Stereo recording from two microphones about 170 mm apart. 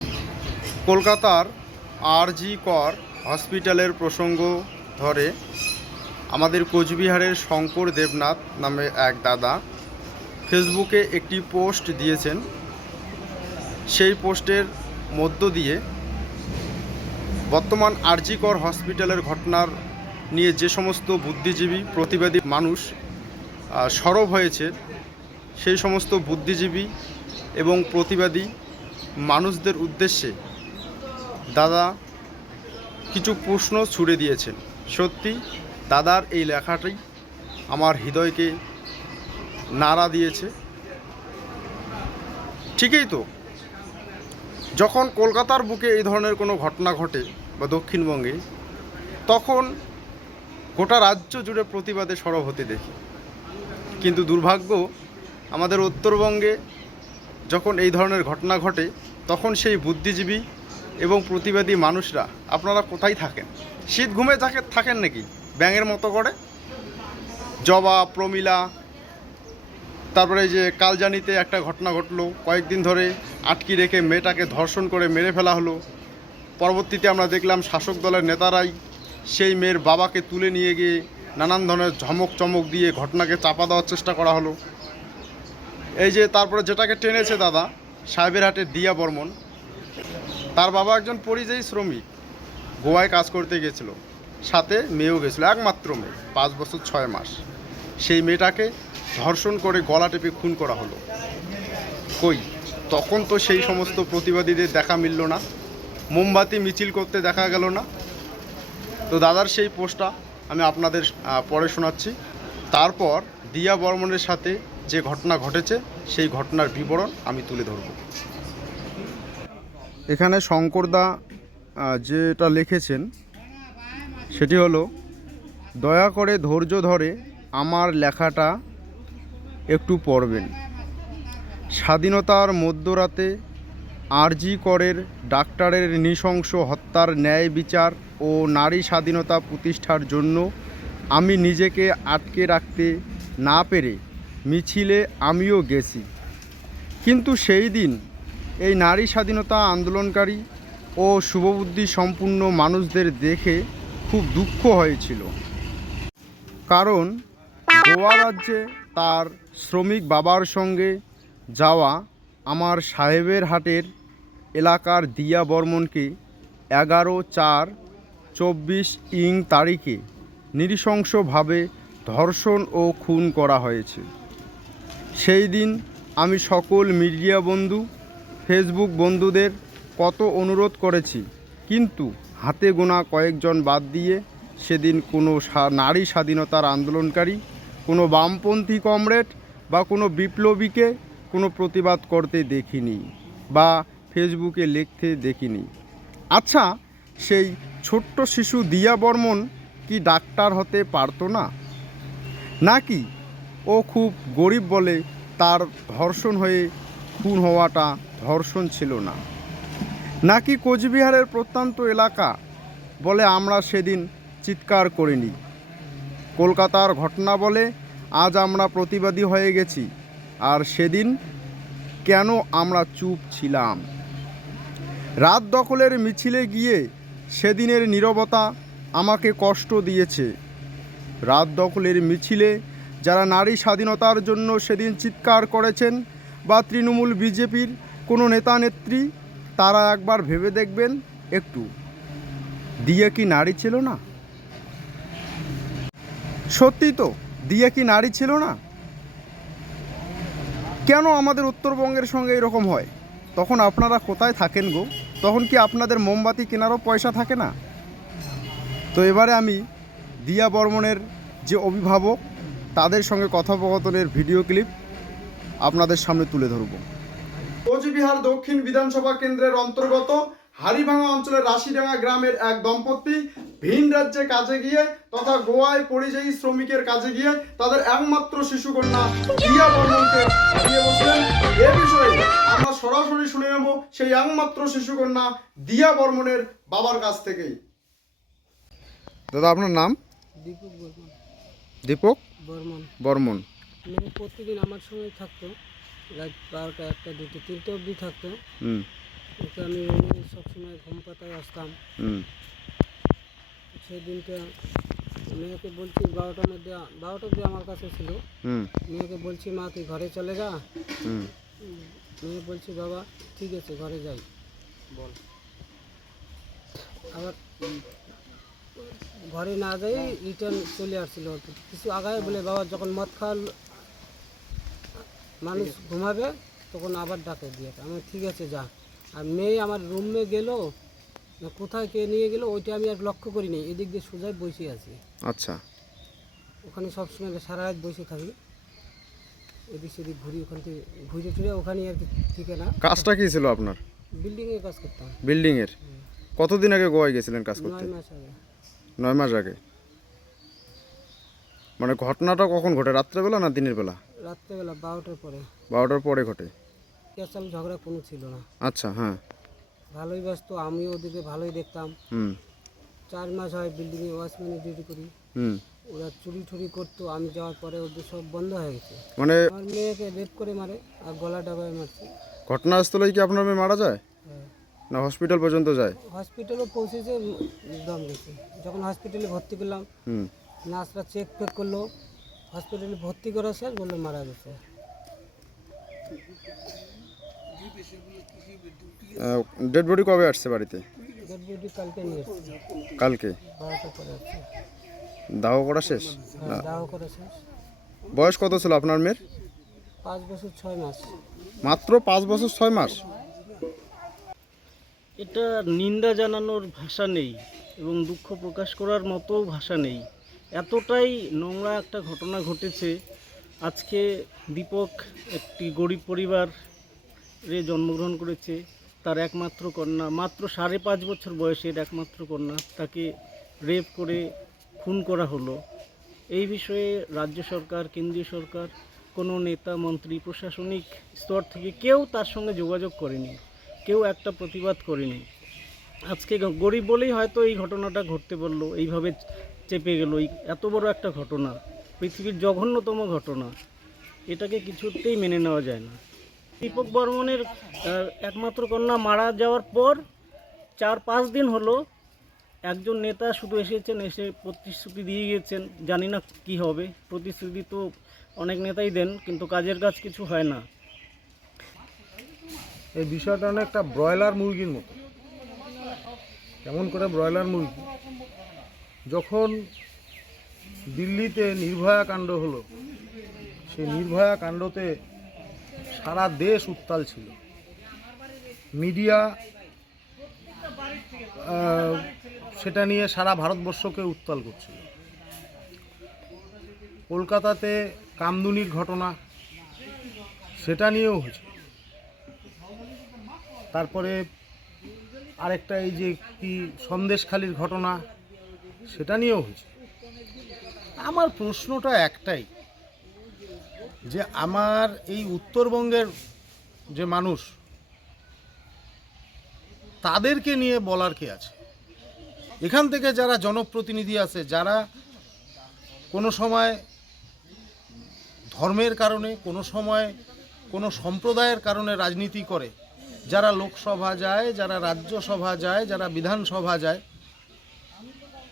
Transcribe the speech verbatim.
কলকাতার আরজি কর হসপিটালের প্রসঙ্গ ধরে আমাদের কোচবিহারের শঙ্কর দেবনাথ নামে এক দাদা ফেসবুকে একটি পোস্ট দিয়েছেন। সেই পোস্টের মধ্য দিয়ে বর্তমান আরজি কর হসপিটালের ঘটনার নিয়ে যে সমস্ত বুদ্ধিজীবী প্রতিবাদী মানুষ সরব হয়েছে, সেই সমস্ত বুদ্ধিজীবী এবং প্রতিবাদী মানুষদের উদ্দেশ্যে দাদা কিছু প্রশ্ন ছুড়ে দিয়েছেন। সত্যি দাদার এই লেখাটি আমার হৃদয়কে নাড়া দিয়েছে। ঠিকই তো, যখন কলকাতার বুকে এই ধরনের কোনো ঘটনা ঘটে বা দক্ষিণবঙ্গে, তখন গোটা রাজ্য জুড়ে প্রতিবাদে সরব হতে দেখি। কিন্তু দুর্ভাগ্য, আমাদের উত্তরবঙ্গে যখন এই ধরনের ঘটনা ঘটে, তখন সেই বুদ্ধিজীবী এবং প্রতিবাদী মানুষরা আপনারা কোথায় থাকেন? শীত ঘুমে থাকেন নাকি ব্যাঙের মতো করে? জবা, প্রমিলা, তারপরে যে কালজানিতে একটা ঘটনা ঘটলো, কয়েকদিন ধরে আটকে রেখে মেয়েটাকে ধর্ষণ করে মেরে ফেলা হলো। পরবর্তীতে আমরা দেখলাম শাসক দলের নেতারাই সেই মেয়ের বাবাকে তুলে নিয়ে গিয়ে নানান ধরনের ঝমক চমক দিয়ে ঘটনাকে চাপা দেওয়ার চেষ্টা করা হলো। এই যে তারপরে যেটাকে টেনেছে দাদা, সাহেবেরহাটের দিয়া বর্মন, তার বাবা একজন পরিযায়ী শ্রমিক, গোয়ায় কাজ করতে গেছিল, সাথে মেয়েও গেছিলো, একমাত্র মেয়ে, পাঁচ বছর ছয় মাস। সেই মেয়েটাকে ধর্ষণ করে গলা টেপে খুন করা হলো। কই, তখন তো সেই সমস্ত প্রতিবাদীদের দেখা মিলল না, মোমবাতি মিছিল করতে দেখা গেল না। তো দাদার সেই পোস্টটা আমি আপনাদের পরে শোনাচ্ছি। তারপর দিয়া বর্মনের সাথে যে ঘটনা ঘটেছে সেই ঘটনার বিবরণ আমি তুলে ধরব। এখানে শঙ্করদা যেটা লিখেছেন সেটি হলো, দয়া করে ধৈর্য ধরে আমার লেখাটা একটু পড়বেন। স্বাধীনতার মধ্যরাতে আরজি করের ডাক্তারের নৃশংস হত্যার ন্যায় বিচার ও নারী স্বাধীনতা প্রতিষ্ঠার জন্য আমি নিজেকে আটকে রাখতে না পেরে মিছিলে আমিও গেছি। কিন্তু সেই দিন এই নারী স্বাধীনতা আন্দোলনকারী ও শুভবুদ্ধি সম্পূর্ণ মানুষদের দেখে খুব দুঃখ হয়েছিল। কারণ গোয়া রাজ্যে তার শ্রমিক বাবার সঙ্গে যাওয়া আমার সাহেবেরহাটের এলাকার দিয়া বর্মনকে এগারো চার চব্বিশ ইং তারিখে নৃশংসভাবে ধর্ষণ ও খুন করা হয়েছে। সেই দিন আমি সকল মিডিয়া বন্ধু, ফেসবুক বন্ধুদের কত অনুরোধ করেছি, কিন্তু হাতে গোনা কয়েকজন বাদ দিয়ে সেদিন কোনো নারী স্বাধীনতার আন্দোলনকারী, কোনো বামপন্থী কমরেড বা কোনো বিপ্লবীকে কোনো প্রতিবাদ করতে দেখিনি বা ফেসবুকে লিখতে দেখিনি। আচ্ছা, সেই ছোট্ট শিশু দিয়া বর্মন কি ডাক্তার হতে পারতো না? নাকি ও খুব গরিব বলে তার ধর্ষণ হয়ে খুন হওয়াটা ধর্ষণ ছিল না? নাকি কোচবিহারের প্রত্যন্ত এলাকা বলে আমরা সেদিন চিৎকার করিনি? কলকাতার ঘটনা বলে আজ আমরা প্রতিবাদী হয়ে গেছি, আর সেদিন কেন আমরা চুপ ছিলাম? রাত দখলের মিছিলে গিয়ে সেদিনের নীরবতা আমাকে কষ্ট দিয়েছে। রাত দখলের মিছিলে যারা নারী স্বাধীনতার জন্য সেদিন চিৎকার করেছেন বা তৃণমূল বিজেপির কোনো নেতা নেত্রী, তারা একবার ভেবে দেখবেন একটু, দিয়া কি নারী ছিল না? সত্যি তো, দিয়া কি নারী ছিল না? কেন আমাদের উত্তরবঙ্গের সঙ্গে এরকম হয়? তখন আপনারা কোথায় থাকেন গো? তখন কি আপনাদের মোমবাতি কেনারও পয়সা থাকে না? তো এবারে আমি দিয়া বর্মনের যে অভিভাবক, তাদের সঙ্গে কথোপকথনের ভিডিও ক্লিপ আপনাদের সামনে তুলে ধরব। কোচবিহার দক্ষিণ বিধানসভা কেন্দ্রের অন্তর্গত হাড়িভাঙা অঞ্চলের রাশিডাঙ্গা গ্রামের এক দম্পতি ভিন রাজ্যে কাজে গিয়ে তথা গোয়ায় পরিযায়ী শ্রমিকের কাজে গিয়ে তাদের একমাত্র শিশুকন্যা রিয়া বর্মনকে দিয়ে বসলেন। এ বিষয়ে আমরা সরাসরি শুনে নেব সেই একমাত্র শিশুকন্যা দিয়া বর্মনের বাবার কাছ থেকেই। দাদা, আপনার নাম? দীপক বর্মন। দীপক বর্মন বর্মন প্রতিদিন আমার সঙ্গে থাকতো, রাত বারোটা একটা দুটো তিনটে অবধি থাকতো। ওকে আমি সবসময় ঘুম পাতায় আসতাম। সেই দিনটা মেয়েকে বলছি বারোটার মধ্যে বারোটা অবধি আমার কাছে ছিল। মেয়েকে বলছি মা তুই ঘরে চলে যা। মেয়ে বলছি বাবা ঠিক আছে ঘরে যাই বল। আবার ঘরে না যাই রিটার্ন চলে আসছিল কিছু আগায় বলে বাবা যখন মদ খাওয়ার মানুষ ঘুমাবে তখন আবার ডাকে দিয়ে। আমি ঠিক আছে যা। আর মেয়ে আমার রুমে গেল না কোথায় কে নিয়ে গেল ওইটা আমি আর লক্ষ্য করিনি। এদিক দিয়ে সোজায় বসে আছি। আচ্ছা, ওখানে সবসময় সারা রাত বসে থাকি, এদিক সেদিক ঘুরি, ওখান থেকে ঘুরে টুরে ওখানে আর কি ঠিক না। কাজটা কি ছিল আপনার? বিল্ডিংয়ে কাজ করতাম। বিল্ডিংয়ের? কতদিন আগে গোয়ায় গেছিলেন কাজ করতে? নয় মাস আগে। নয় মাস আগে। মানে ঘটনাটা কখন ঘটে, রাত্রেবেলা না দিনের বেলা? রাত্রেবেলা বারোটার পরে। বারোটার পরে ঘটে। কেসাল ঝগড়া কোনো ছিল না। আচ্ছা, হ্যাঁ। ভালোই ব্যস্ত, আমিও ওদিকে ভালোই দেখতাম। হুম। চার মাস হয় বিল্ডিংয়ে ওয়াচম্যানে ডিউটি করি। হুম। ওরা চুরি টুরি করতো, আমি যাওয়ার পরে ওদের সব বন্ধ হয়ে গেছে। মানে আমার মেয়েকে রেপ করে মারে আর গলা ডাবায় মারছে। ঘটনাস্থলে কি আপনার মেয়ে মারা যায়? হ্যাঁ। না হসপিটাল পর্যন্ত যায়? হসপিটালও পৌঁছেছে, দম গেছে। যখন হসপিটালে ভর্তি করলাম, হুম, নার্সরা চেক ফেক করলো, হসপিটালে ভর্তি করা শেষ বললো মারা গেছে। ডেড বডি কবে আসছে বাড়িতে? ডেড বডি কালকে নিয়ে এসেছে। কালকে বারোটা পরে আসছে। দাহ করা শেষ? দাহ করা শেষ। বয়স কত ছিল আপনার মেয়ের? পাঁচ বছর ছয় মাস। মাত্র পাঁচ বছর ছয় মাস? এটা নিন্দা জানানোর ভাষা নেই এবং দুঃখ প্রকাশ করার মতো ভাষা নেই। এতটাই নোংরা একটা ঘটনা ঘটেছে। আজকে দীপক একটি গরিব পরিবারে জন্মগ্রহণ করেছে। তার একমাত্র কন্যা, মাত্র সাড়ে পাঁচ বছর বয়সের একমাত্র কন্যা, তাকে রেপ করে খুন করা হলো। এই বিষয়ে রাজ্য সরকার, কেন্দ্রীয় সরকার, কোনো নেতা মন্ত্রী, প্রশাসনিক স্তর থেকে কেউ তার সঙ্গে যোগাযোগ করেনি, কেউ একটা প্রতিবাদ করেনি। আজকে গরিব বলেই হয়তো এই ঘটনাটা ঘটতে পারলো, এইভাবে চেপে গেল। এত বড় একটা ঘটনা, পৃথিবীর জঘন্যতম ঘটনা, এটাকে কিছুতেই মেনে নেওয়া যায় না। দীপক বর্মনের একমাত্র কন্যা মারা যাওয়ার পর চার পাঁচ দিন হলো একজন নেতা শুধু এসেছেন, এসে প্রতিশ্রুতি দিয়ে গিয়েছেন। জানি না কি হবে, প্রতিশ্রুতি তো অনেক নেতাই দেন কিন্তু কাজের কাজ কিছু হয় না। এই বিষয়টা অনেকটা ব্রয়লার মুরগির মতো। কেমন করে ব্রয়লার মুরগি? যখন দিল্লিতে নির্ভয়া কাণ্ড হলো, সেই নির্ভয়া কাণ্ডতে সারা দেশ উত্তাল ছিল। মিডিয়া সেটা নিয়ে সারা ভারতবর্ষকে উত্তাল করছিল। কলকাতাতে কামদুনির ঘটনা, সেটা নিয়েও হয়েছে। তারপরে আরেকটা এই যে কি সন্দেশখালির ঘটনা, সেটা নিয়েও হয়েছে। আমার প্রশ্নটা একটাই, যে আমার এই উত্তরবঙ্গের যে মানুষ, তাদেরকে নিয়ে বলার কে আছে? এখান থেকে যারা জনপ্রতিনিধি আছে, যারা কোনো সময় ধর্মের কারণে, কোনো সময় কোনো সম্প্রদায়ের কারণে রাজনীতি করে, যারা লোকসভা যায়, যারা রাজ্যসভা যায়, যারা বিধানসভা যায়,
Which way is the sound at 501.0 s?
5° left (ahead or behind).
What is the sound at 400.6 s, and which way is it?
Speech, centre (ahead or behind).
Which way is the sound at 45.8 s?
10° left (ahead or behind).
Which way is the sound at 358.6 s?
10° left (ahead or behind).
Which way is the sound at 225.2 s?
15° right (ahead or behind).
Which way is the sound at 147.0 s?
10° right (ahead or behind).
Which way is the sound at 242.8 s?
15° right (ahead or behind).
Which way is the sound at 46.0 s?
10° left (ahead or behind).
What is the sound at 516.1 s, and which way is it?
A man's voice, 5° left (ahead or behind).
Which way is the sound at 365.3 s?
10° left (ahead or behind).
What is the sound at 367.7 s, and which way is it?
Speech, 5° right (ahead or behind).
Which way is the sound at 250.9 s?
15° right (ahead or behind).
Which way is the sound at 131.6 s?
10° right (ahead or behind).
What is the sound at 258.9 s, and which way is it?
A man's voice, 15° right (ahead or behind).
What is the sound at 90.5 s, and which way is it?
A man's voice, 5° left (ahead or behind).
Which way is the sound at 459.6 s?
10° left (ahead or behind).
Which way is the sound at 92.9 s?
5° left (ahead or behind).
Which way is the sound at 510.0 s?
5° left (ahead or behind).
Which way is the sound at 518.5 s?
Centre (ahead or behind).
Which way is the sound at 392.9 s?
10° left (ahead or behind).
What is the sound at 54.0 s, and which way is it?
A man's voice, 5° left (ahead or behind).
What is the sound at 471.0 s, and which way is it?
A man's voice, 10° left (ahead or behind).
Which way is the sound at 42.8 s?
10° left (ahead or behind).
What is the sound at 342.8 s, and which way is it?
Speech, 10° left (ahead or behind).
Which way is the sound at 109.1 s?
5° left (ahead or behind).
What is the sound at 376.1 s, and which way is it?
Speech, centre (ahead or behind).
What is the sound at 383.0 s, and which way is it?
Speech, centre (ahead or behind).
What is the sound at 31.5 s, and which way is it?
Speech, 5° left (ahead or behind).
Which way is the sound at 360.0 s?
Centre (ahead or behind).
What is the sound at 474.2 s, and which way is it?
A man's voice, 5° left (ahead or behind).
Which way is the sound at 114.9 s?
5° left (ahead or behind).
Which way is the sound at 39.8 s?
10° left (ahead or behind).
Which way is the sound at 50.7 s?
5° left (ahead or behind).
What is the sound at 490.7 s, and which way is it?
A man's voice, 10° left (ahead or behind).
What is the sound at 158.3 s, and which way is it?
Speech, 10° right (ahead or behind).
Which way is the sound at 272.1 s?
5° right (ahead or behind).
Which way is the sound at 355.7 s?
10° left (ahead or behind).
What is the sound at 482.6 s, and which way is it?
A man's voice, 10° left (ahead or behind).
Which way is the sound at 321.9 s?
5° right (ahead or behind).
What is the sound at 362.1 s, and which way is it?
Speech, 10° left (ahead or behind).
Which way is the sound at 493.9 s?
5° left (ahead or behind).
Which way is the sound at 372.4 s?
10° left (ahead or behind).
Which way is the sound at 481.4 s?
10° left (ahead or behind).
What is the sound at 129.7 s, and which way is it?
Speech, 5° right (ahead or behind).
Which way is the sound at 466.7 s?
Centre (ahead or behind).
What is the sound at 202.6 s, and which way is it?
A woman's voice, 15° right (ahead or behind).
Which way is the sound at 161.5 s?
10° right (ahead or behind).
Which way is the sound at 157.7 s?
Centre (ahead or behind).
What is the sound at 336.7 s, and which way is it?
Speech, centre (ahead or behind).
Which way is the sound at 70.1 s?
5° left (ahead or behind).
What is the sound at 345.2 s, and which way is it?
Speech, 10° left (ahead or behind).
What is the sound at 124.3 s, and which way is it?
Speech, 10° right (ahead or behind).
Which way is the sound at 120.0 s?
20° right (ahead or behind).